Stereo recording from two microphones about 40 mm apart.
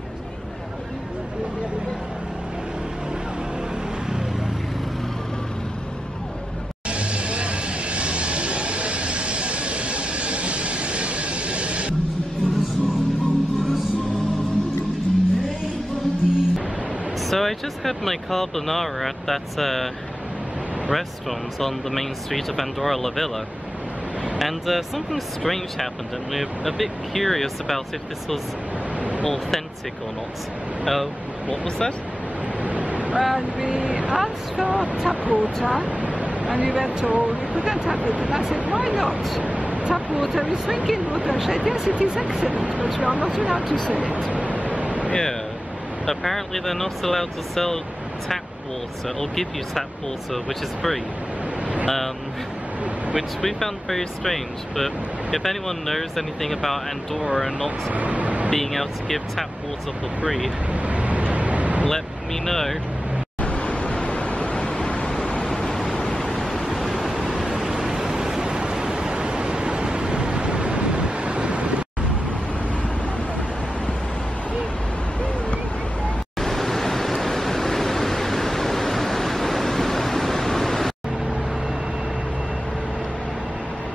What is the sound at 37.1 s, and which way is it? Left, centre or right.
Speech, right.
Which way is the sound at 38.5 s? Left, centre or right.
Right.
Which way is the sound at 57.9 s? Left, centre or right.
Right.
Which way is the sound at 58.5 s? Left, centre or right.
Centre.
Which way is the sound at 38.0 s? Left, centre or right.
Right.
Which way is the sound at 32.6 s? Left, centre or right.
Right.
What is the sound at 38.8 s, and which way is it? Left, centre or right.
Speech, centre.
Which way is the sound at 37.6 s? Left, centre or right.
Centre.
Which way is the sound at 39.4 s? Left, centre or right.
Right.